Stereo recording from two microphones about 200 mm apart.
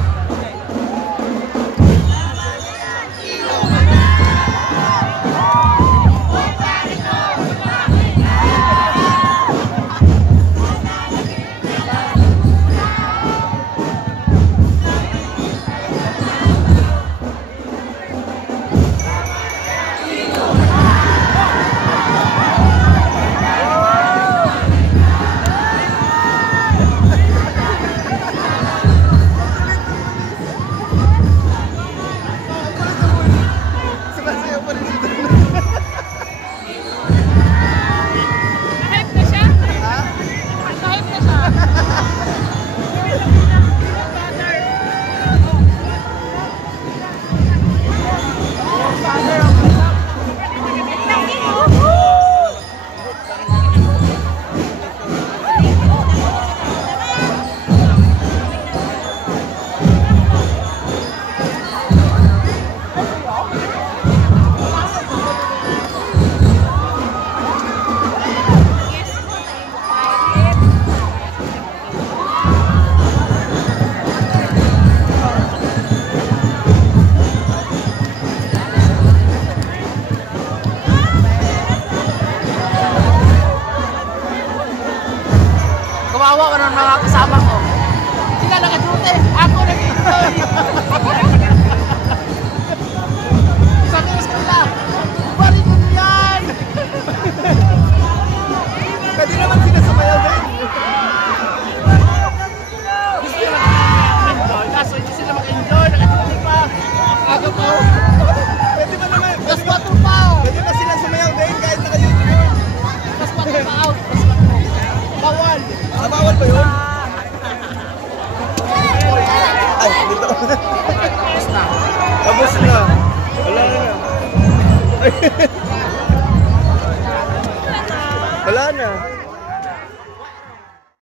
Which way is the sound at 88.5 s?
30° left (ahead or behind).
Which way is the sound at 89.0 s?
10° left (ahead or behind).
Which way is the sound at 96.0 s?
10° left (ahead or behind).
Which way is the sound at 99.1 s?
30° left (ahead or behind).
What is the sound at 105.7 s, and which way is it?
Music, 40° left (ahead or behind).